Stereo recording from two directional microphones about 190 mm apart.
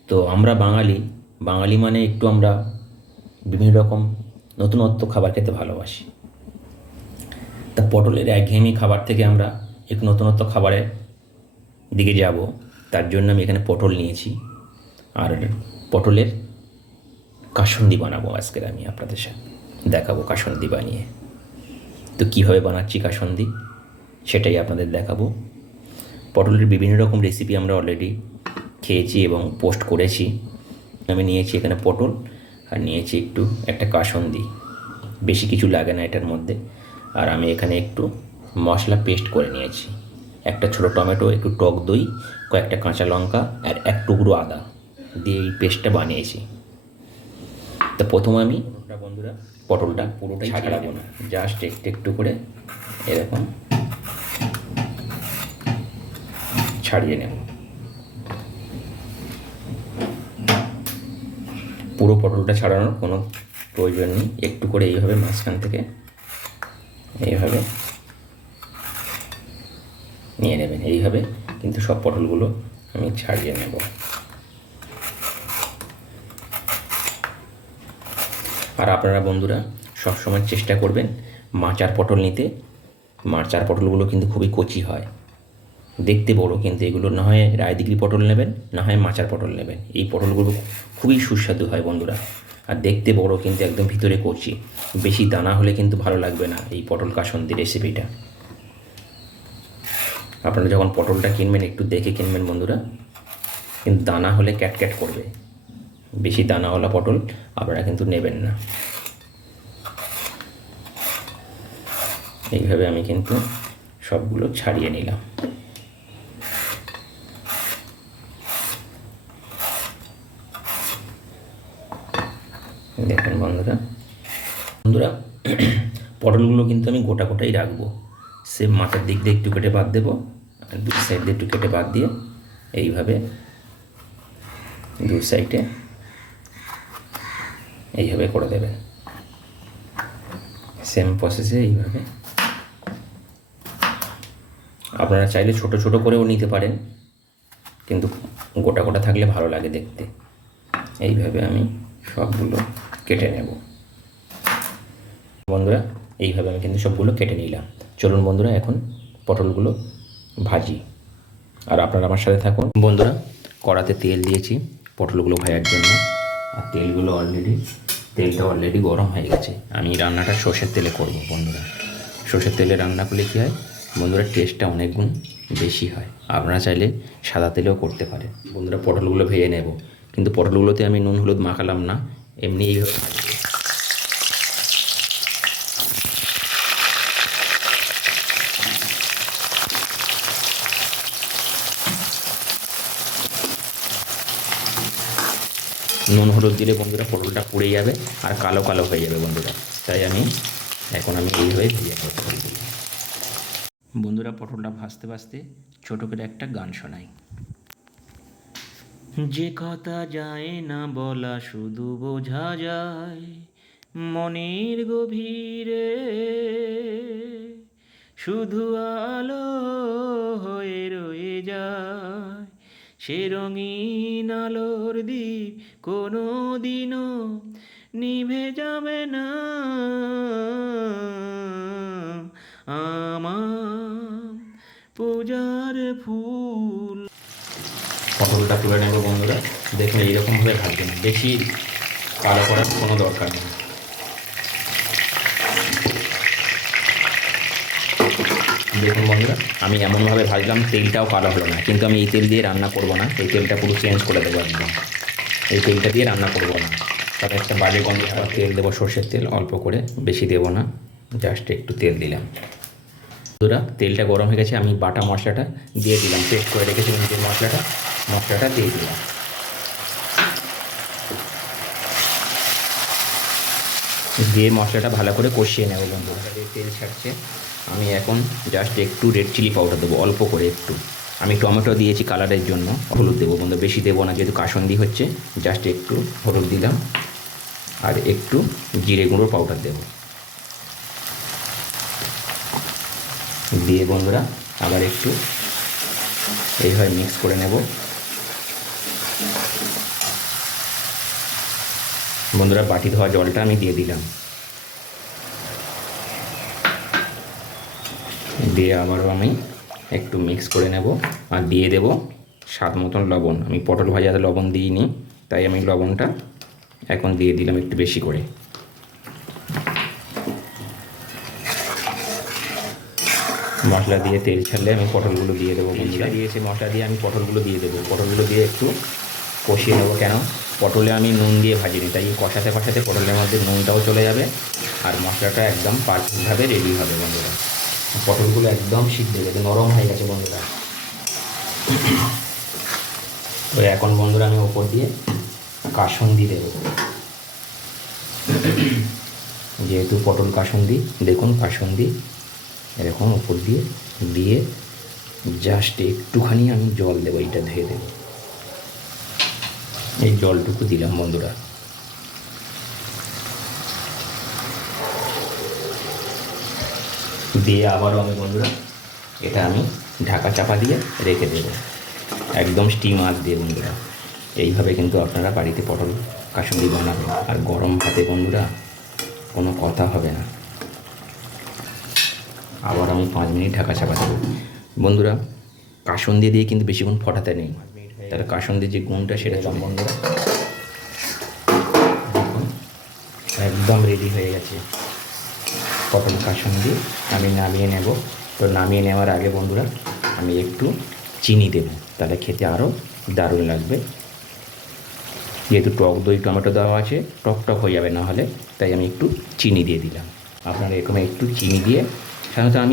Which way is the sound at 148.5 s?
45° right (ahead or behind).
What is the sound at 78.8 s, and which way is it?
Speech, 45° right (ahead or behind).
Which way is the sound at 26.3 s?
40° right (ahead or behind).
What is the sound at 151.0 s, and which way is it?
Speech, 45° right (ahead or behind).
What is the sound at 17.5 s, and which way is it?
Speech, 30° right (ahead or behind).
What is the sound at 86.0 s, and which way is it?
Speech, 40° right (ahead or behind).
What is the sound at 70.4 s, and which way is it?
Speech, 40° right (ahead or behind).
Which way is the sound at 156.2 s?
40° right (ahead or behind).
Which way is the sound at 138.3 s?
35° right (ahead or behind).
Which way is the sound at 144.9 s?
45° right (ahead or behind).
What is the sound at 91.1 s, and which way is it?
Speech, 45° right (ahead or behind).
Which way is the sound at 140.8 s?
45° right (ahead or behind).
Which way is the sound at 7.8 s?
45° right (ahead or behind).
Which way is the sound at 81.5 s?
40° right (ahead or behind).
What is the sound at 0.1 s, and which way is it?
Speech, 40° right (ahead or behind).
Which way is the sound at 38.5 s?
30° right (ahead or behind).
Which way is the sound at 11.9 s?
40° right (ahead or behind).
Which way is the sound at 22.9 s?
40° right (ahead or behind).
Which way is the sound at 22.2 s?
35° right (ahead or behind).